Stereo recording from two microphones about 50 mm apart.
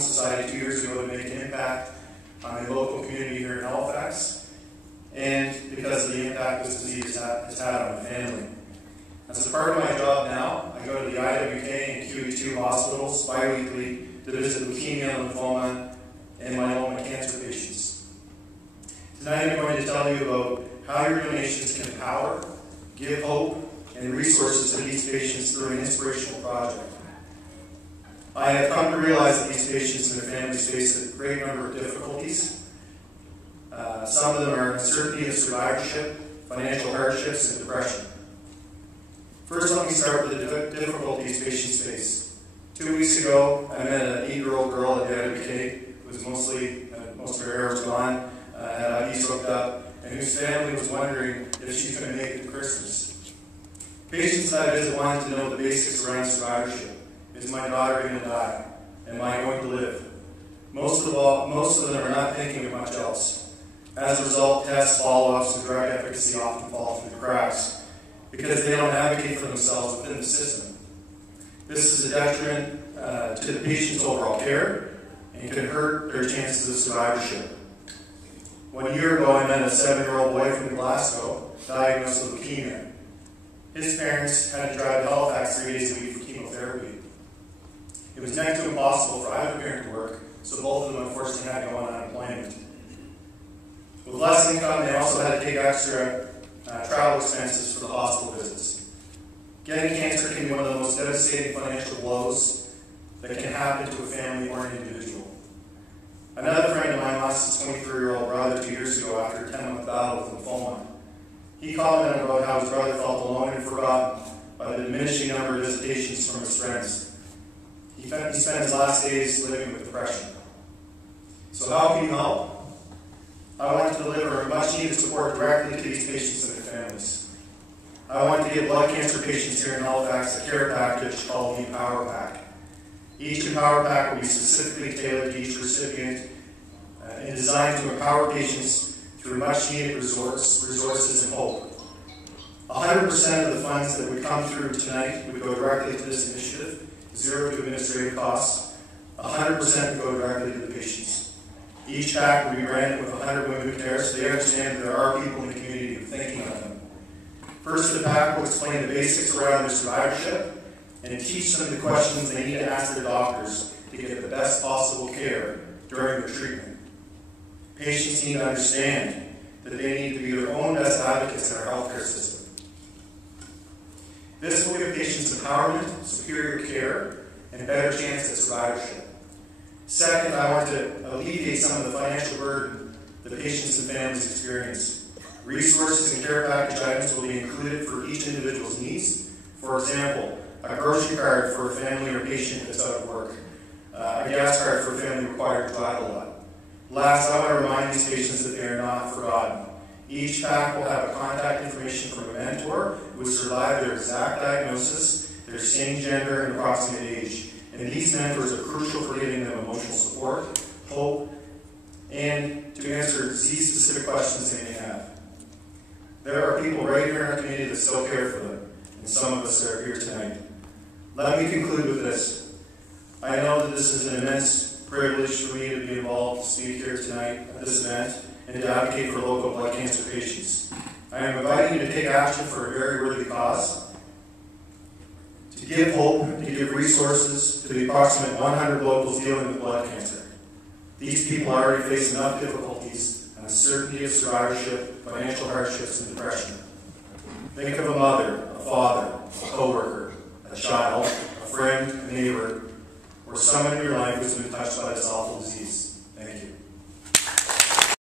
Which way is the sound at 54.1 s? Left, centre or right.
Centre.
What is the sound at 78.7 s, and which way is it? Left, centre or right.
A man's voice, centre.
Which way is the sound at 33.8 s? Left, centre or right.
Centre.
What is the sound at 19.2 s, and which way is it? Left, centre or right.
A man's voice, centre.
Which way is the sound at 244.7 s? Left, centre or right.
Centre.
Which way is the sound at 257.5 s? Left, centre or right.
Centre.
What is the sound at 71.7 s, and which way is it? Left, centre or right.
A man's voice, centre.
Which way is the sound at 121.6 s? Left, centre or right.
Centre.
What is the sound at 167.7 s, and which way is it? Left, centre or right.
A man's voice, centre.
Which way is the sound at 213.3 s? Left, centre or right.
Centre.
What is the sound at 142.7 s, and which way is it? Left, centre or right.
A man's voice, centre.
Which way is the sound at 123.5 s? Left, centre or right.
Centre.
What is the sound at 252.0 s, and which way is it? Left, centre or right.
A man's voice, centre.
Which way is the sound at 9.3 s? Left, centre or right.
Centre.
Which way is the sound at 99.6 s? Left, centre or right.
Centre.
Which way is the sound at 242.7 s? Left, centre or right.
Centre.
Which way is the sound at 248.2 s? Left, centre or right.
Centre.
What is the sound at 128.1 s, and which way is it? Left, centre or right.
A man's voice, centre.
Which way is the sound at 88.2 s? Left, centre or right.
Centre.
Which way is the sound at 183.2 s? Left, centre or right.
Centre.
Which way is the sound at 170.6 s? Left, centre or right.
Centre.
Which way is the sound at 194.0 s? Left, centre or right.
Centre.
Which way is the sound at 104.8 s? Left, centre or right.
Centre.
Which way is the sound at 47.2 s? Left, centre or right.
Centre.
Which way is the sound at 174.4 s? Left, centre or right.
Centre.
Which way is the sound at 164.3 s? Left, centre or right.
Centre.